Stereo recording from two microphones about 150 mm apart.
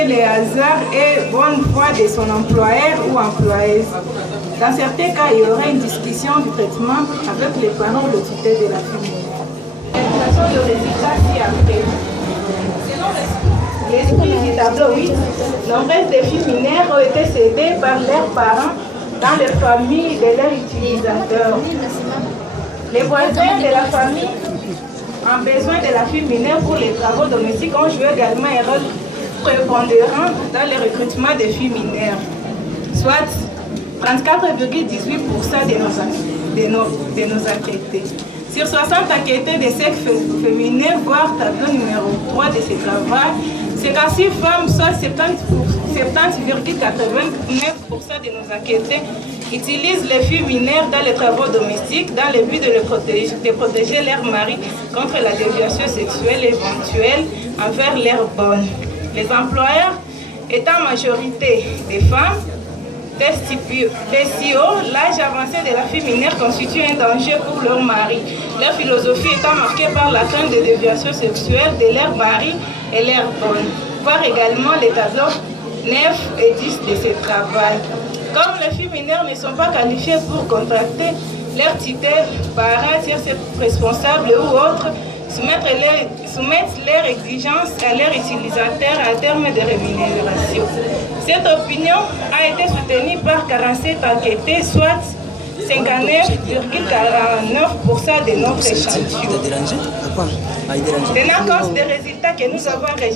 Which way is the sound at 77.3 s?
30° right (ahead or behind).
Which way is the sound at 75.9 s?
30° right (ahead or behind).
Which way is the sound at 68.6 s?
30° right (ahead or behind).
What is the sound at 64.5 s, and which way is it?
Speech, 35° right (ahead or behind).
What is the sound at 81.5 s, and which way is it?
Speech, 30° right (ahead or behind).